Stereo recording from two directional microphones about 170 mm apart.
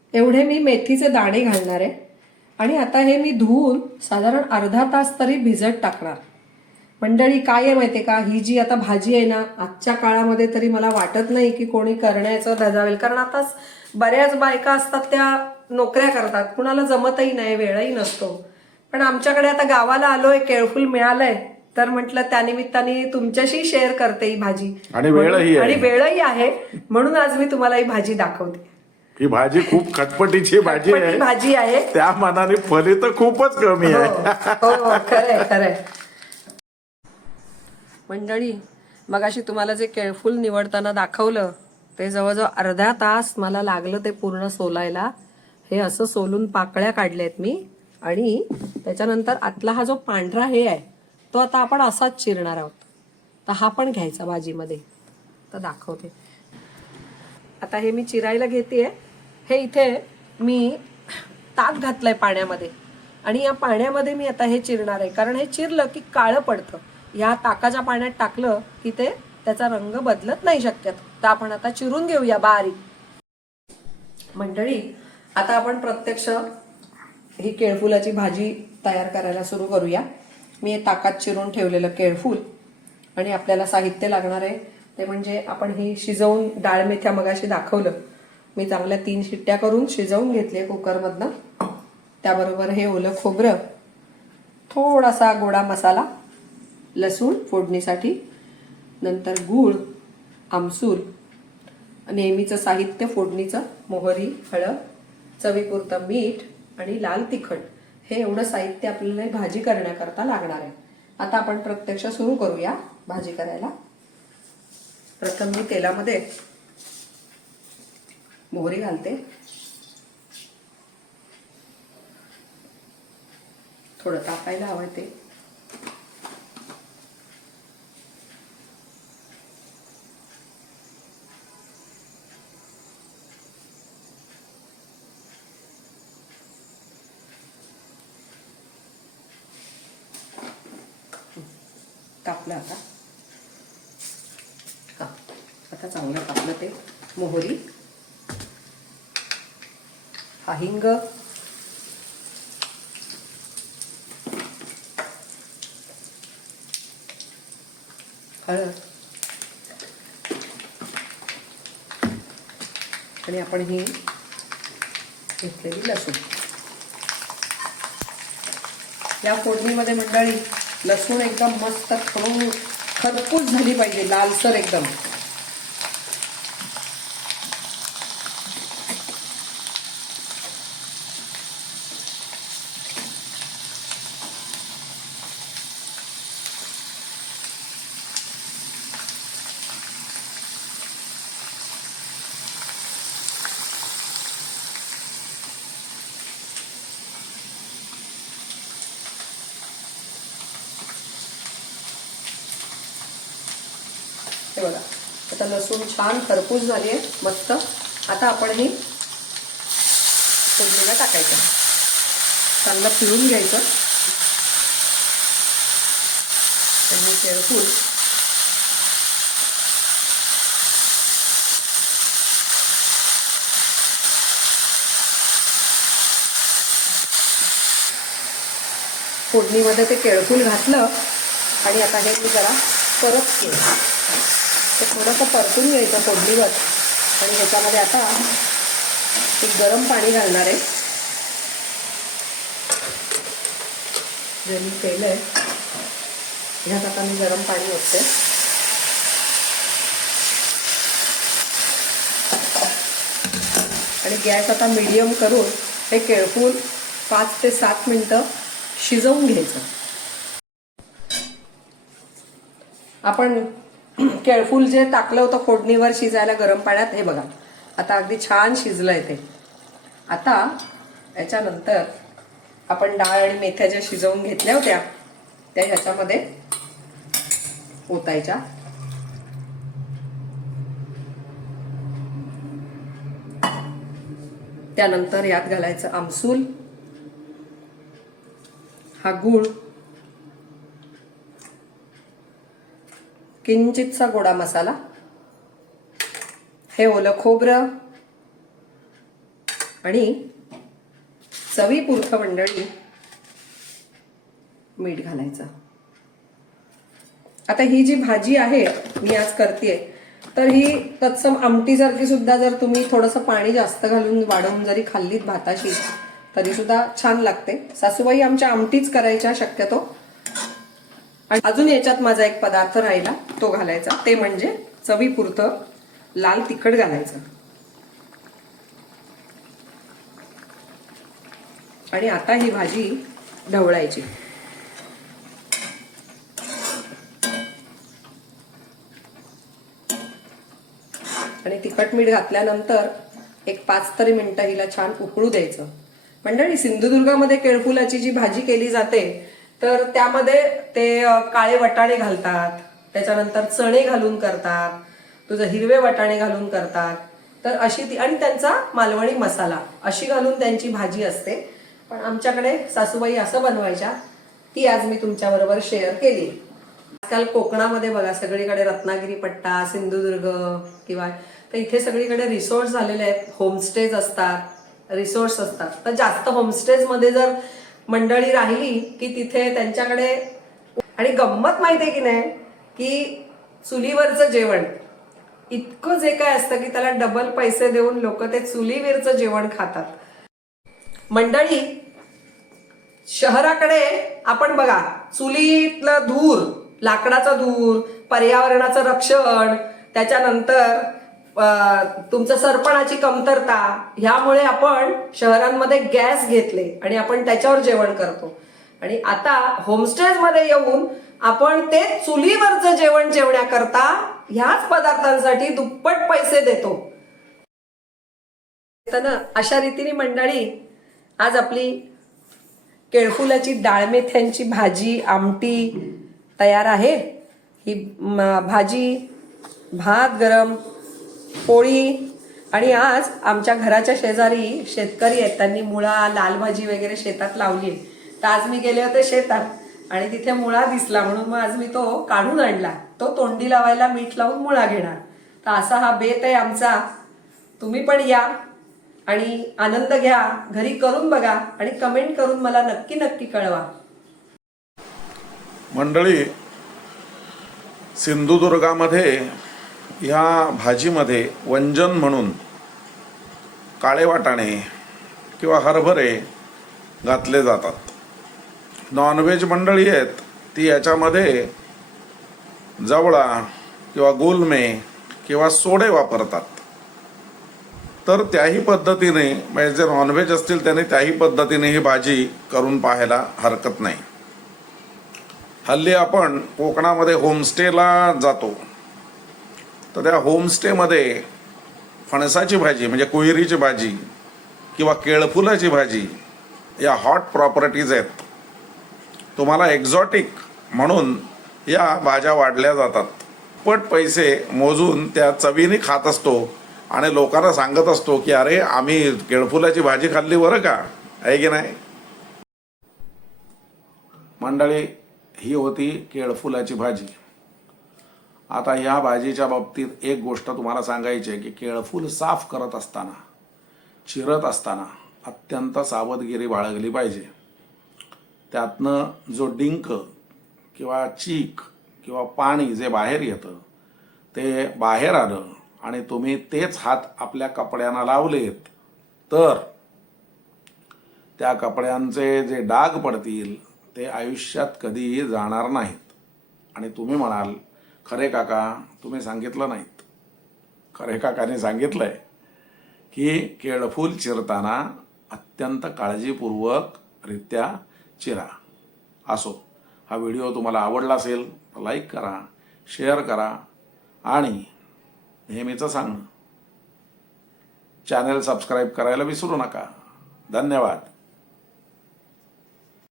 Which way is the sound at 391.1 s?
Centre (ahead or behind).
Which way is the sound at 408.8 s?
5° right (ahead or behind).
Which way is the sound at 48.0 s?
15° left (ahead or behind).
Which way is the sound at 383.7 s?
5° left (ahead or behind).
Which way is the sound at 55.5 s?
10° left (ahead or behind).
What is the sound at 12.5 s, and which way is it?
A woman's voice, 25° left (ahead or behind).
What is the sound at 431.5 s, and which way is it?
A woman's voice, 5° right (ahead or behind).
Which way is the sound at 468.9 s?
5° right (ahead or behind).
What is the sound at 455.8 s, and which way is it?
A man's voice, centre (ahead or behind).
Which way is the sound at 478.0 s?
5° right (ahead or behind).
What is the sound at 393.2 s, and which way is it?
A woman's voice, centre (ahead or behind).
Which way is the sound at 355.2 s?
5° right (ahead or behind).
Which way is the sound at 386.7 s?
5° left (ahead or behind).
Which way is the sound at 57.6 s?
5° right (ahead or behind).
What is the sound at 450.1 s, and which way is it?
A woman's voice, 5° right (ahead or behind).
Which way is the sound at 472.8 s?
5° right (ahead or behind).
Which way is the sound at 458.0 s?
5° right (ahead or behind).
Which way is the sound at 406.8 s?
Centre (ahead or behind).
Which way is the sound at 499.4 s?
Centre (ahead or behind).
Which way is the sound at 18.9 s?
5° right (ahead or behind).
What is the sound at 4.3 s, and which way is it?
A woman's voice, 25° left (ahead or behind).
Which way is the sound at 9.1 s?
45° left (ahead or behind).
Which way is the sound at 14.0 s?
Centre (ahead or behind).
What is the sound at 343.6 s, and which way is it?
A woman's voice, 65° left (ahead or behind).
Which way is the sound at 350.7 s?
Centre (ahead or behind).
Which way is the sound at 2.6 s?
35° left (ahead or behind).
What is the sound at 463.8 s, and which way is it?
A man's voice, 5° right (ahead or behind).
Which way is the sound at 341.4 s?
60° left (ahead or behind).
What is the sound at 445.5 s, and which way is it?
Speech, centre (ahead or behind).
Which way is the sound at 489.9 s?
5° right (ahead or behind).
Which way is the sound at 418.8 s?
Centre (ahead or behind).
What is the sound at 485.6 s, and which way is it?
A man's voice, centre (ahead or behind).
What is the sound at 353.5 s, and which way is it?
Speech, 5° right (ahead or behind).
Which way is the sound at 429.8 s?
5° right (ahead or behind).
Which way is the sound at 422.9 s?
Centre (ahead or behind).